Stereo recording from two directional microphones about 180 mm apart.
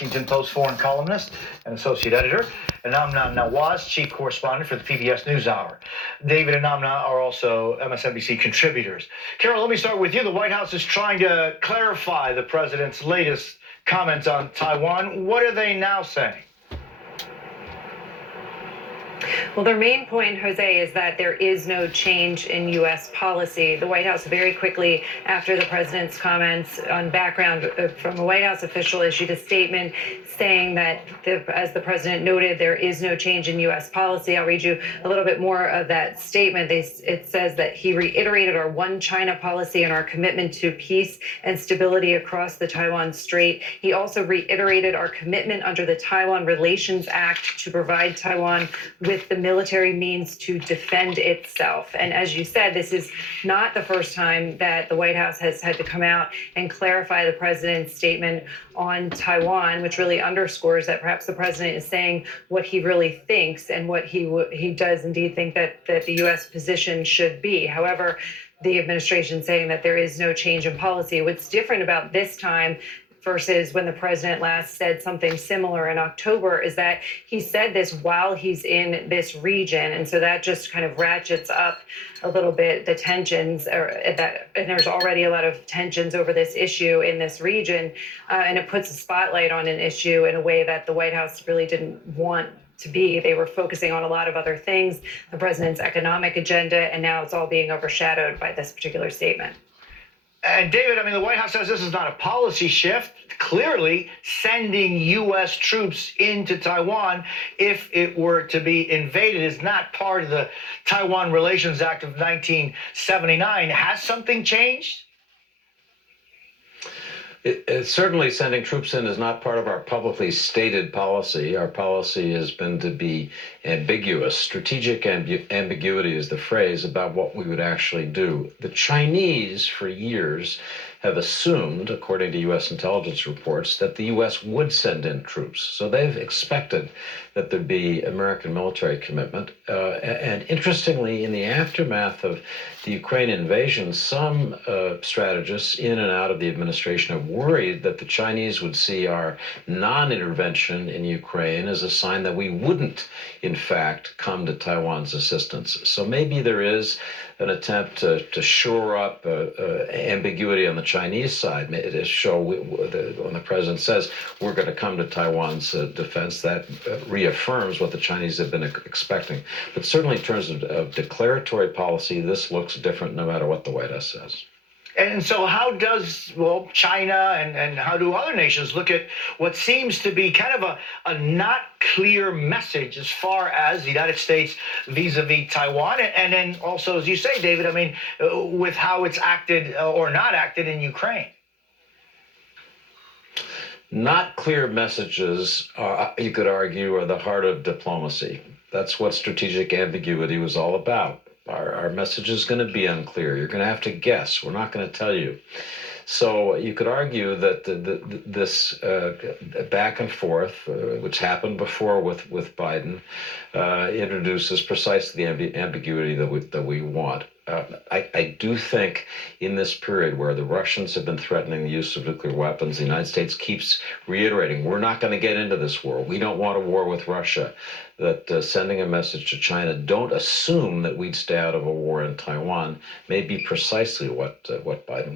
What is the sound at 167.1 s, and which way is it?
Speech, centre (ahead or behind).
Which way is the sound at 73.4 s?
Centre (ahead or behind).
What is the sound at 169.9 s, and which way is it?
Speech, 5° right (ahead or behind).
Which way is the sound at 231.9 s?
Centre (ahead or behind).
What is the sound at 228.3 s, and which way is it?
Speech, centre (ahead or behind).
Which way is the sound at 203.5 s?
Centre (ahead or behind).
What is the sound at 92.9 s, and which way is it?
Speech, centre (ahead or behind).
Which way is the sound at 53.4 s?
Centre (ahead or behind).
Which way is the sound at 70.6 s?
Centre (ahead or behind).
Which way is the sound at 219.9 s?
5° right (ahead or behind).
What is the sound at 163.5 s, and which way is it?
Speech, centre (ahead or behind).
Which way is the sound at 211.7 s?
Centre (ahead or behind).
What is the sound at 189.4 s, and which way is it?
Speech, centre (ahead or behind).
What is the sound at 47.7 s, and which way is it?
Speech, centre (ahead or behind).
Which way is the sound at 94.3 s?
Centre (ahead or behind).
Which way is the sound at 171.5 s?
5° right (ahead or behind).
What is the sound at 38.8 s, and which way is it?
Speech, 5° right (ahead or behind).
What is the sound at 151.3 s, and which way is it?
Speech, centre (ahead or behind).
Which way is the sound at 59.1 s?
Centre (ahead or behind).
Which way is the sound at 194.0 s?
Centre (ahead or behind).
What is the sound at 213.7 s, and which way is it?
Speech, centre (ahead or behind).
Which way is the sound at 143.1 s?
Centre (ahead or behind).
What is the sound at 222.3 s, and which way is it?
Speech, centre (ahead or behind).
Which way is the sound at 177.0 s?
Centre (ahead or behind).